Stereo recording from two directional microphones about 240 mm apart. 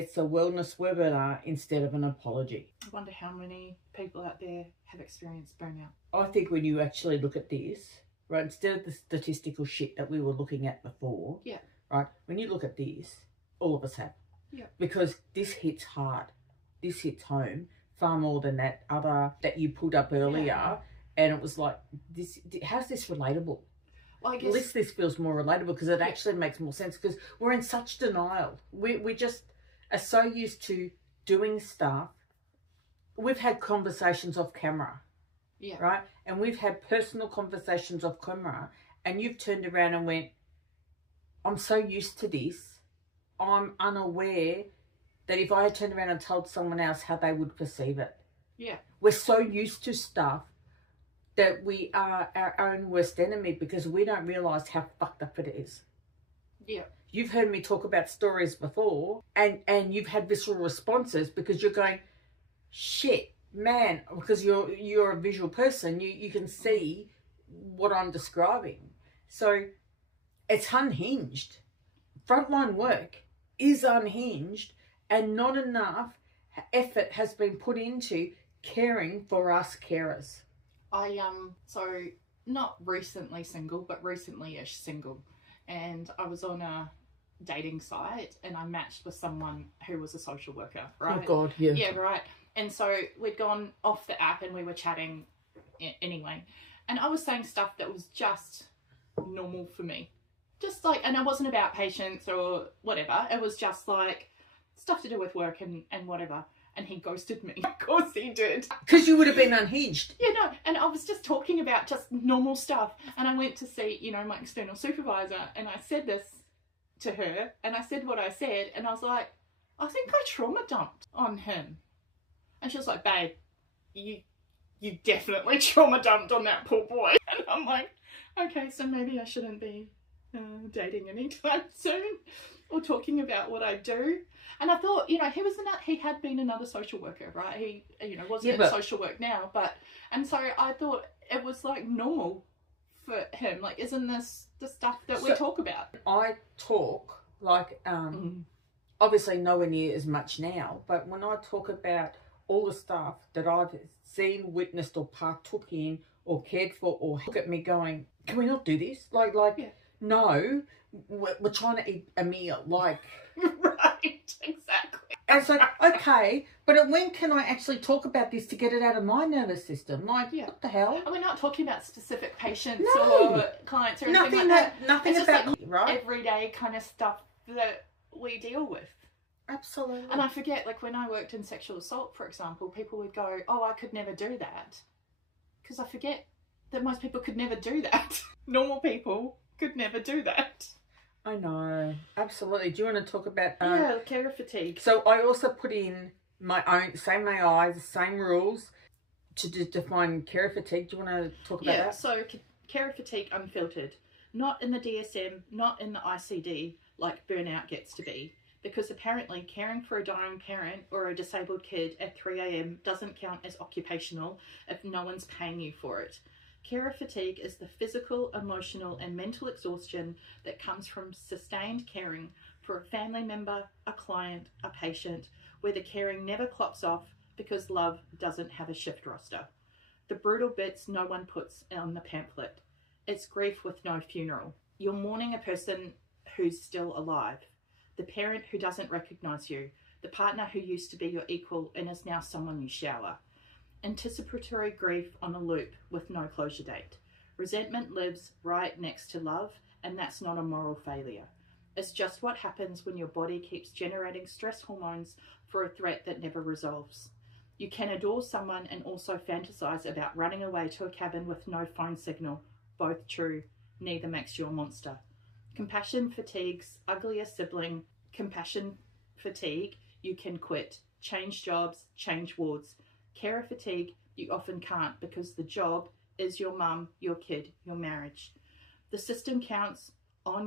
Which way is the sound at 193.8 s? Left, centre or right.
Left.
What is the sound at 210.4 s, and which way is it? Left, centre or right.
Speech, left.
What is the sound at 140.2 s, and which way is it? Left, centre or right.
A woman's voice, left.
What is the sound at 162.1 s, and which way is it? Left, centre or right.
Speech, right.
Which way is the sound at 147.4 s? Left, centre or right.
Right.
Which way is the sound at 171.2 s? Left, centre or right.
Left.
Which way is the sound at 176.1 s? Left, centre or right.
Left.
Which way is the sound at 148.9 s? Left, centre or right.
Right.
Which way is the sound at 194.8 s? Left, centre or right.
Right.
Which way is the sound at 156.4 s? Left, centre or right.
Right.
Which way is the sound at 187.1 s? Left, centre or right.
Left.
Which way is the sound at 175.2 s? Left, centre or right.
Right.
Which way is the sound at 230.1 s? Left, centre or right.
Left.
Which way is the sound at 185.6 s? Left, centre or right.
Left.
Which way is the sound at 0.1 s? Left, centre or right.
Right.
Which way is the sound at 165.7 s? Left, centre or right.
Right.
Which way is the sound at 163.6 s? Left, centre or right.
Left.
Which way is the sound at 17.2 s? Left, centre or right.
Right.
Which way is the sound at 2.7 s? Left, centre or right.
Left.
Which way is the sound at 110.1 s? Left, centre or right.
Left.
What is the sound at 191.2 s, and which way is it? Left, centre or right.
Speech, right.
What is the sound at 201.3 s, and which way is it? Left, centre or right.
Speech, left.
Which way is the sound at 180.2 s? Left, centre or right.
Left.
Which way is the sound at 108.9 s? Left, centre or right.
Right.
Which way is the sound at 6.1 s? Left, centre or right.
Right.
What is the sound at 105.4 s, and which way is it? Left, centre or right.
Speech, left.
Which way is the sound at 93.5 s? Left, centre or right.
Left.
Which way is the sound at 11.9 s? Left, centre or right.
Right.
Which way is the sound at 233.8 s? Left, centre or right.
Left.